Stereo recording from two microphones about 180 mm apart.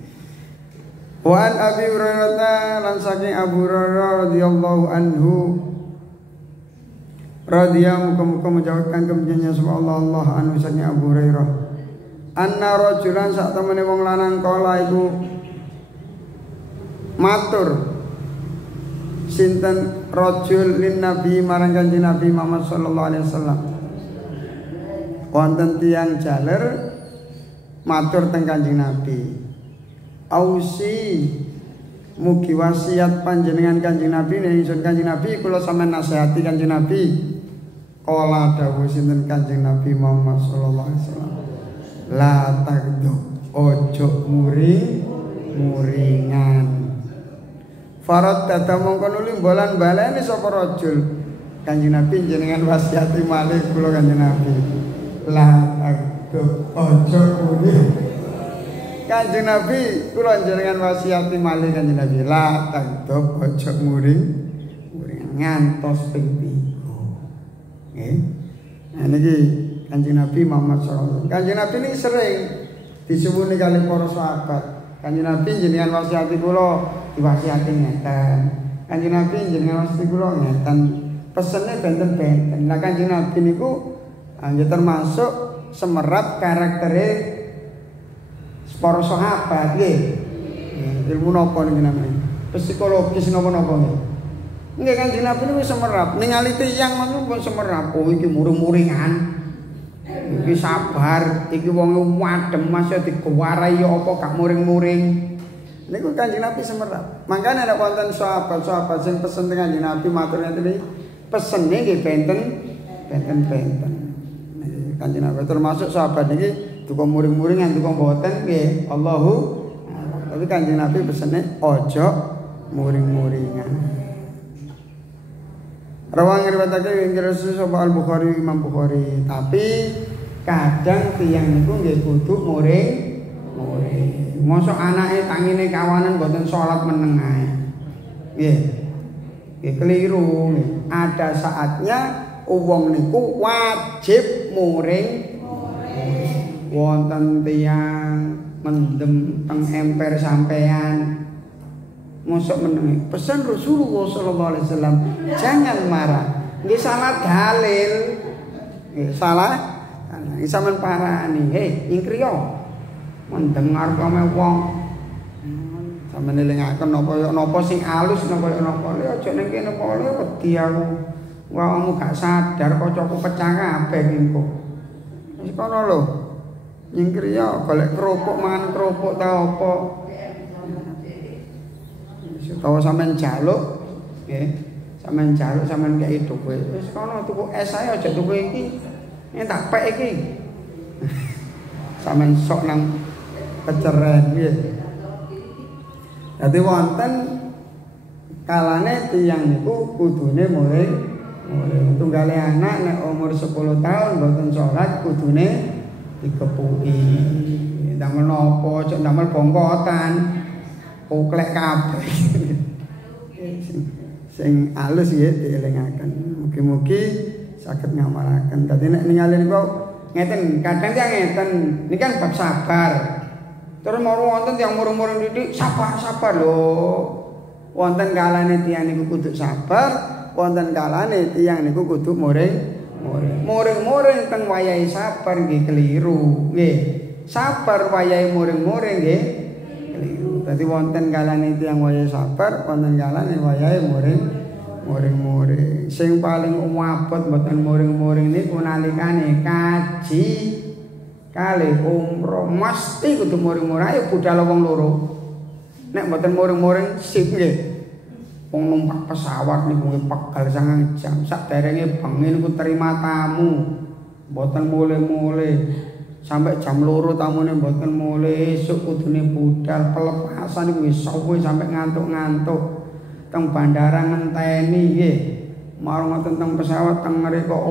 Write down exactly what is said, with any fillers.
Wa an Abi Hurairah lan saking Abu Hurairah radhiyallahu anhu radhiyallahu muga-muga menjawabkan kemudiannya sapa Allah Allah anu saking Abu Hurairah anna rajulan sak temene wong lanang kala iku matur sinten rajul lin nabi marang kanjeng Nabi Muhammad sallallahu alaihi wasallam wonten tiyang jaler matur teng kanjeng Nabi ausi mugi wasiat panjenengan kanjeng Nabi nek ingsun kanjeng Nabi kula sampeyan nasihati kanjeng Nabi kala dawuh sinten kanjeng Nabi Muhammad sallallahu alaihi wasallam la taqdu ojo muring muringan farad data mongko nuli bolan baleni sapa rajul kanjeng Nabi jenengan wasiati malih kula kanjeng Nabi la taqdu ojo muring kanjeng Nabi kula jenengan wasiati malih kanjeng Nabi la taqdu ojo muring muring ngantos ping tiga nggih nah niki kanjeng Nabi Muhammad sallallahu alaihi wasallam kanjeng Nabi ini sering disuwuni kali para sahabat kanjeng Nabi jenengan wasiati kula diwasiati ngeten kanjeng Nabi jenengan wasiati kula ngeten pesene benten-benten lah kanjeng Nabi niku anggih termasuk semerap karaktere para sahabat nggih ilmu napa niki namanya psikologis napa-napa nggih nggih kanjeng Nabi niku semerap ningali tiyang ngono pun semerap oh iki muring-muringan iki sabar iki wong wadem masih dikewarai apa gak muring-muring niku kanjeng Nabi semerap makanya ada wonten sahabat-sahabat sing pesen teng kanjeng Nabi matur ngene pesene nggih benten benten-benten kanjeng Nabi termasuk sahabat niki tukang muring-muringan tukang boten nggih Allahu tapi kanjeng Nabi pesene ojo muring-muringan rawang riwayatake ing Rasul sapa Al-Bukhari Imam Bukhari tapi kadang tiyang niku nggih kudu muring muring mosok anake tangine kawanan mboten salat meneng ae nggih nggih keliru nggih ada saatnya wong niku wajib muring wonten tiyang mendem teng emper sampean mosok meneng pesan Rasulullah sallallahu alaihi wasallam jangan marah nggih salah dalil nggih salah iki sampean parani he ingkriyo mendengar kome wong sampeyan elingaken napa yo napa sing alus napa yo napa aja ning kene pole wedi aku wae gak sadar kancaku pecah kabeh engko wis kono lho ingkriyo golek kerupuk mangan kerupuk ta apa utawa sampean jaluk nggih sampean jaluk sampean kei dhuwit wis kono tuku es ae aja tuku iki nek tak pek iki sampean sok nang keceren nggih dadi wonten kalane tiyang niku kudune muring muring tunggale anak nek umur sepuluh tahun mboten salat kudune dikepuki ndamel napa cek ndamel bongkotan uklek kabeh sing alus ya dielingaken mugi-mugi saged ngamaraken dadi nek ningali niku ngeten kadang tiyang ngeten niki kan bab sabar terus moro wonten tiyang murung-murung titik sabar-sabar lho wonten kalane tiyang niku kudu sabar wonten kalane tiyang niku kudu muring muring muring-muring teng wayahe sabar nggih keliru nggih sabar wayahe muring-muring nggih dadi wonten kalane tiyang wayahe sabar, wonten kalane wayahe muring muring-muring. Sing paling umabot mboten muring-muring niku nalikane kaji kalih umroh mesti kudu muring-muring. Ayo budal wong loro. Nek mboten muring-muring sip nggih. Wong numpak pesawat niku nggih pegal sangang jam. Saderenge bengi niku terima tamu. Mboten mule-mule. Sampai jam loro tamune mboten mulai esuk kudune budal pelepasan iku wis suwe sampai ngantuk-ngantuk teng bandara ngenteni nggih marang ngoten teng pesawat teng mriko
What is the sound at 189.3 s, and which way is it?
Speech, 5° right (ahead or behind).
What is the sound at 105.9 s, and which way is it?
A man's voice, 15° right (ahead or behind).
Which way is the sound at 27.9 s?
5° left (ahead or behind).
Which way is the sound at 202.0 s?
10° right (ahead or behind).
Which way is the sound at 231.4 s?
10° right (ahead or behind).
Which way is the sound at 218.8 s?
15° right (ahead or behind).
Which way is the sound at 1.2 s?
5° left (ahead or behind).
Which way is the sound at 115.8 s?
5° right (ahead or behind).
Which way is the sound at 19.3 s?
5° left (ahead or behind).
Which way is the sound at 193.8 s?
10° right (ahead or behind).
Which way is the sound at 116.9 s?
10° left (ahead or behind).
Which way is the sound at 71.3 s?
10° left (ahead or behind).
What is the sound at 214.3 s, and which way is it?
A man's voice, 10° right (ahead or behind).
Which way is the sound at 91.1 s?
5° right (ahead or behind).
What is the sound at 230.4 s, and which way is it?
A man's voice, 15° right (ahead or behind).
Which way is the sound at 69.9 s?
Centre (ahead or behind).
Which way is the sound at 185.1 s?
Centre (ahead or behind).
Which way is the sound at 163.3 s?
Centre (ahead or behind).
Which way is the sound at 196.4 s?
15° right (ahead or behind).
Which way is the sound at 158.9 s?
10° right (ahead or behind).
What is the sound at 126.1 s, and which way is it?
A man's voice, 5° right (ahead or behind).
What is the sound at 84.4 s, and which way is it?
Speech, 5° right (ahead or behind).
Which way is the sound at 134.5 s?
Centre (ahead or behind).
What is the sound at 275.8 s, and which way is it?
Speech, 5° right (ahead or behind).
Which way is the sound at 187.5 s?
Centre (ahead or behind).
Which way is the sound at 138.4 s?
Centre (ahead or behind).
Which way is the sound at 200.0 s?
5° left (ahead or behind).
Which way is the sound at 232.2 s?
Centre (ahead or behind).